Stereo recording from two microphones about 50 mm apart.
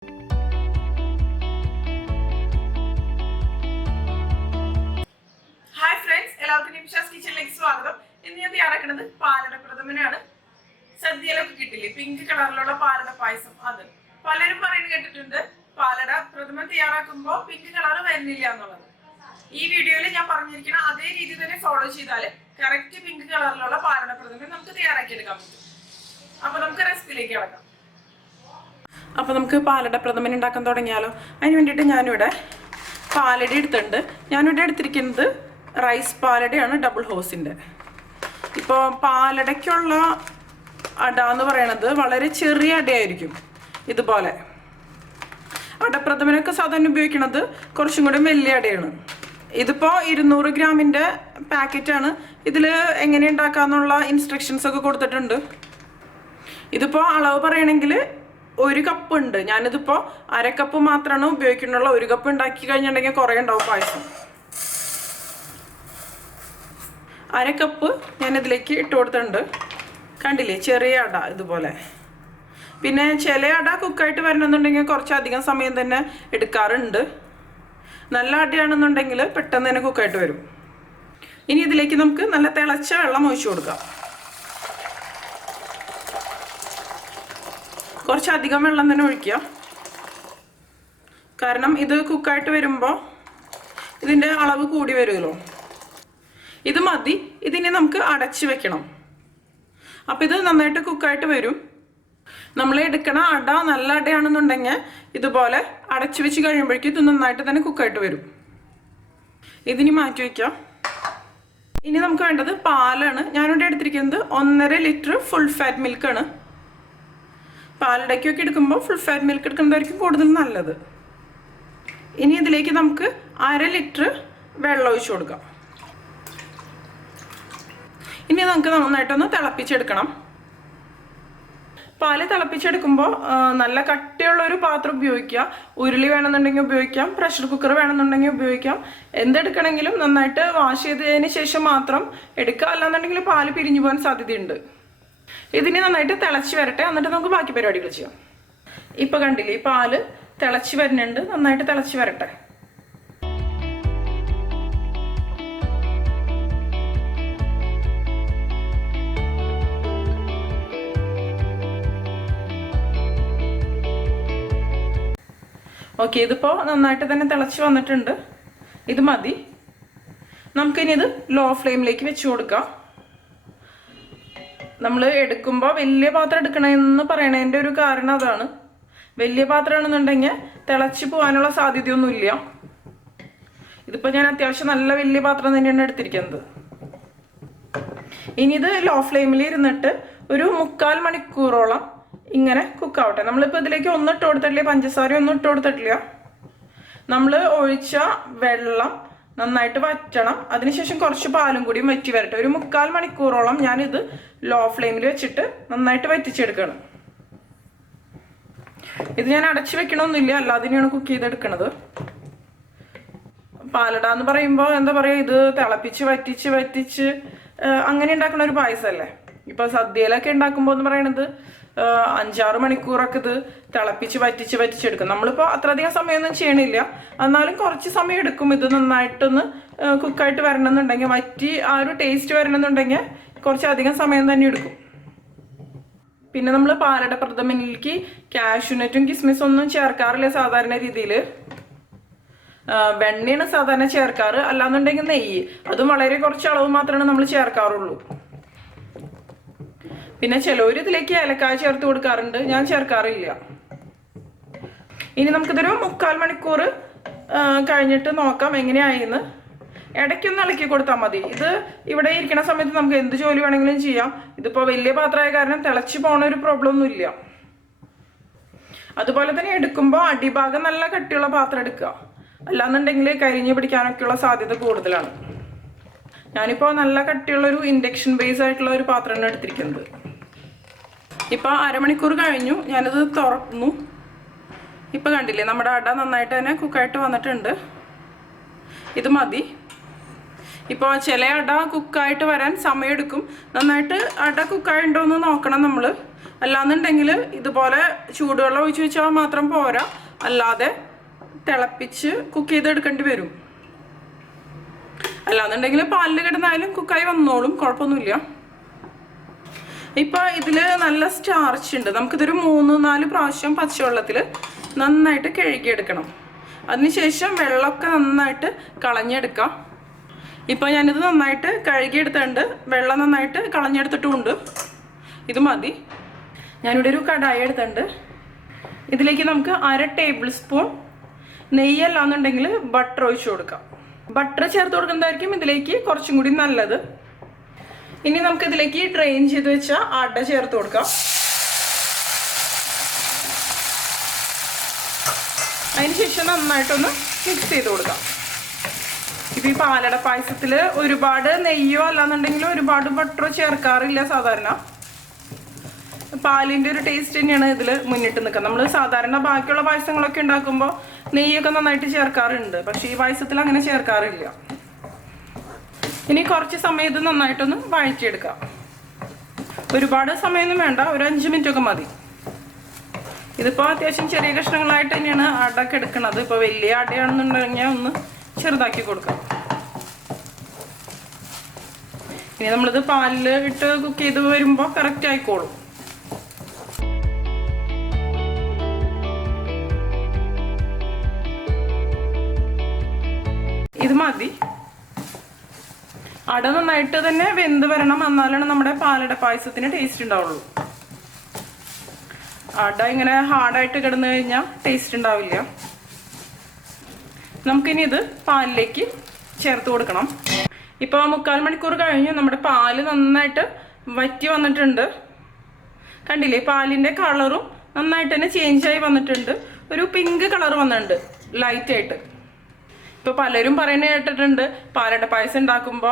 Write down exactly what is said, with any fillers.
Hi friends, എല്ലാവർക്കും നിമിഷാസ് കിച്ചണിലേക്ക് സ്വാഗതം. ഇന്ന് ഞാൻ തയ്യാറാക്കുന്നത് പാലട പ്രഥമനാണ്. സദ്യയിലൊക്കെ കിട്ടില്ലേ പിങ്ക് കളറിലുള്ള പാലട പായസം, അത് പലരും പറയുന്നത് കേട്ടിട്ടുണ്ട്. പാലട പ്രഥമൻ തയ്യാറാക്കുമ്പോൾ പിങ്ക് കളർ വരുന്നില്ല എന്നുള്ളത്. ഈ വീഡിയോയിൽ ഞാൻ പറഞ്ഞിരിക്കുന്ന അതേ രീതി തന്നെ ഫോളോ ചെയ്താൽ കറക്റ്റ് പിങ്ക് കളറിലുള്ള പാലട പ്രഥമൻ നമുക്ക് തയ്യാറാക്കിയെടുക്കാൻ പറ്റും. അപ്പൊ നമുക്ക് റെസിപ്പിയിലേക്ക് കിടക്കാം. അപ്പൊ നമുക്ക് പാലട പ്രഥമൻ ഉണ്ടാക്കാൻ തുടങ്ങിയാലോ. അതിന് വേണ്ടിയിട്ട് ഞാനിവിടെ പാലട എടുത്തിട്ടുണ്ട്. ഞാനിവിടെ എടുത്തിരിക്കുന്നത് റൈസ് പാലടയാണ്, ഡബിൾ ഹോസിൻ്റെ. ഇപ്പോൾ പാലടയ്ക്കുള്ള അട എന്ന് പറയണത് വളരെ ചെറിയ അടയായിരിക്കും. ഇതുപോലെ അടപ്രഥമനൊക്കെ സാധാരണ ഉപയോഗിക്കുന്നത് കുറച്ചും കൂടി വലിയ അടയാണ്. ഇതിപ്പോൾ ഇരുന്നൂറ് ഗ്രാമിൻ്റെ പാക്കറ്റാണ്. ഇതിൽ എങ്ങനെ ഉണ്ടാക്കാമെന്നുള്ള ഇൻസ്ട്രക്ഷൻസ് ഒക്കെ കൊടുത്തിട്ടുണ്ട്. ഇതിപ്പോൾ അളവ് പറയണമെങ്കിൽ ഒരു കപ്പ് ഉണ്ട്. ഞാനിതിപ്പോൾ അരക്കപ്പ് മാത്രമാണ് ഉപയോഗിക്കുന്നുള്ള. ഒരു കപ്പ് ഉണ്ടാക്കി കഴിഞ്ഞിട്ടുണ്ടെങ്കിൽ കുറേ ഉണ്ടാവും പായസം. അരക്കപ്പ് ഞാനിതിലേക്ക് ഇട്ട് കൊടുത്തിട്ടുണ്ട്. കണ്ടില്ലേ, ചെറിയ അട ഇതുപോലെ. പിന്നെ ചില അട കുക്കായിട്ട് വരണമെന്നുണ്ടെങ്കിൽ കുറച്ചധികം സമയം തന്നെ എടുക്കാറുണ്ട്. നല്ല അടയാണെന്നുണ്ടെങ്കിൽ പെട്ടെന്ന് തന്നെ കുക്കായിട്ട് വരും. ഇനി ഇതിലേക്ക് നമുക്ക് നല്ല തിളച്ച വെള്ളം ഒഴിച്ചു കൊടുക്കാം. കുറച്ചധികം വെള്ളം തന്നെ ഒഴിക്കുക. കാരണം ഇത് കുക്കായിട്ട് വരുമ്പോൾ ഇതിൻ്റെ അളവ് കൂടി വരുമല്ലോ. ഇത് മതി. ഇതിനെ നമുക്ക് അടച്ച് വെക്കണം. അപ്പം ഇത് നന്നായിട്ട് കുക്കായിട്ട് വരും. നമ്മൾ എടുക്കണ അട നല്ല അടയാണെന്നുണ്ടെങ്കിൽ ഇതുപോലെ അടച്ചു വെച്ച് കഴിയുമ്പോഴേക്കും ഇത് നന്നായിട്ട് തന്നെ കുക്കായിട്ട് വരും. ഇതിനി മാറ്റി വയ്ക്കാം. ഇനി നമുക്ക് വേണ്ടത് പാലാണ്. ഞാനിവിടെ എടുത്തിരിക്കുന്നത് ഒന്നര ലിറ്റർ ഫുൾ ഫാറ്റ് മിൽക്കാണ്. പാലടയ്ക്കൊക്കെ എടുക്കുമ്പോൾ ഫുൾ ഫാറ്റ് മിൽക്ക് എടുക്കുന്നതായിരിക്കും കൂടുതൽ നല്ലത്. ഇനി ഇതിലേക്ക് നമുക്ക് അര ലിറ്റർ വെള്ളം ഒഴിച്ചു കൊടുക്കാം. ഇനി നമുക്ക് നന്നായിട്ടൊന്ന് തിളപ്പിച്ചെടുക്കണം. പാല് തിളപ്പിച്ചെടുക്കുമ്പോൾ നല്ല കട്ടിയുള്ള ഒരു പാത്രം ഉപയോഗിക്കുക. ഉരുളി വേണമെന്നുണ്ടെങ്കിൽ ഉപയോഗിക്കാം, പ്രഷർ കുക്കർ വേണമെന്നുണ്ടെങ്കിൽ ഉപയോഗിക്കാം. എന്തെടുക്കണമെങ്കിലും നന്നായിട്ട് വാഷ് ചെയ്തതിന് ശേഷം മാത്രം എടുക്കുക. അല്ലാന്നുണ്ടെങ്കിൽ പാല് പിരിഞ്ഞു പോകാൻ സാധ്യതയുണ്ട്. ഇതിന് നന്നായിട്ട് തിളച്ച് വരട്ടെ, എന്നിട്ട് നമുക്ക് ബാക്കി പരിപാടികൾ ചെയ്യാം. ഇപ്പം കണ്ടില്ലേ, ഈ പാല് തിളച്ച് വരുന്നുണ്ട്. നന്നായിട്ട് തിളച്ച് വരട്ടെ. ഓക്കെ, ഇതിപ്പോൾ നന്നായിട്ട് തന്നെ തിളച്ച് വന്നിട്ടുണ്ട്. ഇത് മതി. നമുക്കിനി ഇത് ലോ ഫ്ലെയിമിലേക്ക് വെച്ച് കൊടുക്കാം. നമ്മൾ എടുക്കുമ്പോൾ വലിയ പാത്രം എടുക്കണമെന്ന് പറയണതിൻ്റെ ഒരു കാരണം അതാണ്. വലിയ പാത്രമാണെന്നുണ്ടെങ്കിൽ തിളച്ച് പോകാനുള്ള സാധ്യതയൊന്നുമില്ല. ഇതിപ്പോൾ ഞാൻ അത്യാവശ്യം നല്ല വലിയ പാത്രം തന്നെയാണ് എടുത്തിരിക്കുന്നത്. ഇനി ഇത് ലോ ഫ്ലെയിമിൽ ഇരുന്നിട്ട് ഒരു മുക്കാൽ മണിക്കൂറോളം ഇങ്ങനെ കുക്കാവട്ടെ. നമ്മളിപ്പോൾ ഇതിലേക്ക് ഒന്നും ഇട്ട് കൊടുത്തിട്ടില്ല, പഞ്ചസാര ഒന്നും ഇട്ട് കൊടുത്തിട്ടില്ല. നമ്മൾ ഒഴിച്ച വെള്ളം നന്നായിട്ട് വറ്റണം. അതിനുശേഷം കുറച്ച് പാലും കൂടിയും വറ്റി വരട്ടെ. ഒരു മുക്കാൽ മണിക്കൂറോളം ഞാനിത് ലോ ഫ്ലെയിമിൽ വെച്ചിട്ട് നന്നായിട്ട് വറ്റിച്ചെടുക്കണം. ഇത് ഞാൻ അടച്ചു വെക്കണമെന്നില്ല, അല്ലാതെ തന്നെയാണ് കുക്ക് ചെയ്തെടുക്കണത്. പാലട എന്ന് പറയുമ്പോൾ എന്താ പറയുക, ഇത് തിളപ്പിച്ച് വറ്റിച്ച് വറ്റിച്ച് അങ്ങനെ ഉണ്ടാക്കുന്ന ഒരു പായസമല്ലേ. ഇപ്പൊ സദ്യയിലൊക്കെ ഉണ്ടാക്കുമ്പോൾ എന്ന് പറയണത് അഞ്ചാറ് മണിക്കൂറൊക്കെ ഇത് തിളപ്പിച്ച് വറ്റിച്ച് വറ്റിച്ചെടുക്കും. നമ്മളിപ്പോൾ അത്രയധികം സമയമൊന്നും ചെയ്യണില്ല, എന്നാലും കുറച്ച് സമയം എടുക്കും ഇത് നന്നായിട്ടൊന്ന് കുക്കായിട്ട് വരണമെന്നുണ്ടെങ്കിൽ, വറ്റി ആ ഒരു ടേസ്റ്റ് വരണമെന്നുണ്ടെങ്കിൽ കുറച്ചധികം സമയം തന്നെ എടുക്കും. പിന്നെ നമ്മൾ പാലട പ്രഥമനിലേക്ക് കാഷ്യൂനറ്റും കിസ്മിസും ഒന്നും ചേർക്കാറില്ല സാധാരണ രീതിയിൽ. വെണ്ണയാണ് സാധാരണ ചേർക്കാറ്, അല്ലാന്നുണ്ടെങ്കിൽ നെയ്യ്, അതും വളരെ കുറച്ച് അളവ് മാത്രമാണ് നമ്മൾ ചേർക്കാറുള്ളൂ. പിന്നെ ചിലവർ ഇതിലേക്ക് ഏലക്കായ ചേർത്ത് കൊടുക്കാറുണ്ട്, ഞാൻ ചേർക്കാറില്ല. ഇനി നമുക്കിതൊരു മുക്കാൽ മണിക്കൂർ കഴിഞ്ഞിട്ട് നോക്കാം എങ്ങനെയായിന്ന്. ഇടയ്ക്കൊന്ന് ഇളക്കി കൊടുത്താൽ മതി. ഇത് ഇവിടെ ഇരിക്കുന്ന സമയത്ത് നമുക്ക് എന്ത് ജോലി വേണമെങ്കിലും ചെയ്യാം. ഇതിപ്പോൾ വലിയ പാത്രമായ കാരണം തിളച്ച് പോണ ഒരു പ്രോബ്ലം ഒന്നുമില്ല. അതുപോലെ തന്നെ എടുക്കുമ്പോൾ അടിഭാഗം നല്ല കട്ടിയുള്ള പാത്രം എടുക്കുക, അല്ലാന്നുണ്ടെങ്കിൽ കരിഞ്ഞു പിടിക്കാനൊക്കെയുള്ള സാധ്യത കൂടുതലാണ്. ഞാനിപ്പോൾ നല്ല കട്ടിയുള്ളൊരു ഇൻഡക്ഷൻ ബേസ് ആയിട്ടുള്ള ഒരു പാത്രമാണ് എടുത്തിരിക്കുന്നത്. ഇപ്പോൾ അരമണിക്കൂർ കഴിഞ്ഞു, ഞാനത് തുറന്നു. ഇപ്പോൾ കണ്ടില്ലേ നമ്മുടെ അട നന്നായിട്ട് തന്നെ കുക്കായിട്ട് വന്നിട്ടുണ്ട്. ഇത് മതി. ഇപ്പോൾ ചില അട കുക്കായിട്ട് വരാൻ സമയമെടുക്കും. നന്നായിട്ട് അട കുക്കായിട്ടുണ്ടോ എന്ന് നോക്കണം നമ്മൾ. അല്ലാന്നുണ്ടെങ്കിൽ ഇതുപോലെ ചൂടുവെള്ളം ഒഴിച്ച് വെച്ചാൽ മാത്രം പോരാ, അല്ലാതെ തിളപ്പിച്ച് കുക്ക് ചെയ്തെടുക്കേണ്ടി വരും. അല്ലാന്നുണ്ടെങ്കിൽ പാലിൽ കിടന്നാലും കുക്കായി വന്നോളും, കുഴപ്പമൊന്നുമില്ല. ഇപ്പം ഇതിൽ നല്ല സ്റ്റാർച്ച് ഉണ്ട്. നമുക്കിതൊരു മൂന്ന് നാല് പ്രാവശ്യം പച്ചവെള്ളത്തിൽ നന്നായിട്ട് കഴുകിയെടുക്കണം. അതിനുശേഷം വെള്ളമൊക്കെ നന്നായിട്ട് കളഞ്ഞെടുക്കാം. ഇപ്പോൾ ഞാനിത് നന്നായിട്ട് കഴുകിയെടുത്തിട്ടുണ്ട്, വെള്ളം നന്നായിട്ട് കളഞ്ഞെടുത്തിട്ടുമുണ്ട്. ഇത് മതി. ഞാനിവിടെ ഒരു കടായി എടുത്തിട്ടുണ്ട്. ഇതിലേക്ക് നമുക്ക് അര ടേബിൾ സ്പൂൺ നെയ്യല്ലാന്നുണ്ടെങ്കിൽ ബട്ടർ ഒഴിച്ചു കൊടുക്കാം. ബട്ടർ ചേർത്ത് കൊടുക്കുന്നതായിരിക്കും ഇതിലേക്ക് കുറച്ചും കൂടി നല്ലത്. ഇനി നമുക്ക് ഇതിലേക്ക് ഡ്രെയിൻ ചെയ്ത് വെച്ച അട ചേർത്ത് കൊടുക്കാം. അതിനുശേഷം നന്നായിട്ടൊന്ന് മിക്സ് ചെയ്ത് കൊടുക്കാം. ഇപ്പം ഈ പാലട പായസത്തിൽ ഒരുപാട് നെയ്യോ അല്ലാന്നുണ്ടെങ്കിലും ഒരുപാട് ബട്ടറോ ചേർക്കാറില്ല സാധാരണ. പാലിൻ്റെ ഒരു ടേസ്റ്റ് തന്നെയാണ് ഇതിൽ മുന്നിട്ട് നിൽക്കുക. നമ്മൾ സാധാരണ ബാക്കിയുള്ള പായസങ്ങളൊക്കെ ഉണ്ടാക്കുമ്പോൾ നെയ്യൊക്കെ നന്നായിട്ട് ചേർക്കാറുണ്ട്, പക്ഷേ ഈ പായസത്തിൽ അങ്ങനെ ചേർക്കാറില്ല. ഇനി കുറച്ച് സമയം ഇത് നന്നായിട്ടൊന്ന് വഴറ്റിയെടുക്കാം. ഒരുപാട് സമയമൊന്നും വേണ്ട, ഒരു അഞ്ച് മിനിറ്റ് ഒക്കെ മതി. ഇതിപ്പോൾ അത്യാവശ്യം ചെറിയ കഷ്ണങ്ങളായിട്ട് തന്നെയാണ് അടയൊക്കെ എടുക്കുന്നത്. ഇപ്പോൾ വലിയ അടയാണെന്നുണ്ടെങ്കിൽ ഒന്ന് ചെറുതാക്കി കൊടുക്കാം. ഇനി നമ്മളിത് പാലിൽ ഇട്ട് കുക്ക് ചെയ്ത് വരുമ്പോൾ കറക്റ്റ് ആയിക്കോളും. ഇത് മതി. അട നന്നായിട്ട് തന്നെ വെന്ത് വരണം, എന്നാലാണ് നമ്മുടെ പാലട പായസത്തിന് ടേസ്റ്റ് ഉണ്ടാവുള്ളൂ. അട ഇങ്ങനെ ഹാർഡായിട്ട് കിടന്നു കഴിഞ്ഞാൽ ടേസ്റ്റ് ഉണ്ടാവില്ല. നമുക്കിനി ഇത് പാലിലേക്ക് ചേർത്ത് കൊടുക്കണം. ഇപ്പോൾ മുക്കാൽ മണിക്കൂർ കഴിഞ്ഞു, നമ്മുടെ പാല് നന്നായിട്ട് വറ്റി വന്നിട്ടുണ്ട്. കണ്ടില്ലേ, പാലിൻ്റെ കളറും നന്നായിട്ട് തന്നെ ചേഞ്ചായി വന്നിട്ടുണ്ട്. ഒരു പിങ്ക് കളർ വന്നിട്ടുണ്ട് ലൈറ്റായിട്ട്. ഇപ്പോൾ പലരും പറയുന്നത് കേട്ടിട്ടുണ്ട് പാലട പായസം ഉണ്ടാക്കുമ്പോൾ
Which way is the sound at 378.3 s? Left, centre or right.
Right.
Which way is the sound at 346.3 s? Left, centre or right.
Centre.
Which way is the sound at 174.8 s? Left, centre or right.
Right.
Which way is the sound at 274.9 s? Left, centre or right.
Right.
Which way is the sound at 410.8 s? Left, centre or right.
Right.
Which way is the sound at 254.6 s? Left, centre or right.
Right.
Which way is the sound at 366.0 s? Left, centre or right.
Right.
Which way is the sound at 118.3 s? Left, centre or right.
Centre.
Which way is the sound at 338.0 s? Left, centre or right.
Right.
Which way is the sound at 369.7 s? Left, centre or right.
Right.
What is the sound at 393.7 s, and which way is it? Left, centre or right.
Chopping, right.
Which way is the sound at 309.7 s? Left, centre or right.
Centre.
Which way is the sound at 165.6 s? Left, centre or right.
Right.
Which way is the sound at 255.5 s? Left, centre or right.
Right.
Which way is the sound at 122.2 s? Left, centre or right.
Centre.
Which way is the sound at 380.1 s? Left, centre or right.
Centre.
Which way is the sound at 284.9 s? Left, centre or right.
Centre.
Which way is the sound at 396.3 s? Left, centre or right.
Right.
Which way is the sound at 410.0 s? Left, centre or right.
Centre.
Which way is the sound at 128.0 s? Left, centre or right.
Centre.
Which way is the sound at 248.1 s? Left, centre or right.
Centre.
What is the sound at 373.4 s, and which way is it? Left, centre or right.
A woman's voice, right.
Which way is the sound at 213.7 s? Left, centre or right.
Right.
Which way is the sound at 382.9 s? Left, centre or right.
Right.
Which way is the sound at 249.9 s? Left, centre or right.
Right.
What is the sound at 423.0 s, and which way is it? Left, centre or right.
A woman's voice, right.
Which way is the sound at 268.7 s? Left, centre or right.
Right.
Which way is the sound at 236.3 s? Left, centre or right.
Right.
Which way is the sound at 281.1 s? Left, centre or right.
Centre.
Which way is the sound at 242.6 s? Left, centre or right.
Right.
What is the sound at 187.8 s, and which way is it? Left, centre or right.
Speech, right.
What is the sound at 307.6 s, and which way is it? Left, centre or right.
Speech, centre.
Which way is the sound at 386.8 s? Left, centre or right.
Centre.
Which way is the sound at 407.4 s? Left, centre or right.
Right.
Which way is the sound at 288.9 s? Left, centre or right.
Centre.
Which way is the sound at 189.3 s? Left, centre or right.
Right.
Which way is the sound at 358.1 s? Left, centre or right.
Right.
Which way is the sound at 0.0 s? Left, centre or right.
Centre.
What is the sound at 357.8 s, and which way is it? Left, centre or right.
Speech, centre.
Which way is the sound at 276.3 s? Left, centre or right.
Right.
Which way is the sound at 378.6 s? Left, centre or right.
Right.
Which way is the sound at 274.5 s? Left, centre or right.
Centre.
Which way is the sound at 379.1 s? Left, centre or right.
Centre.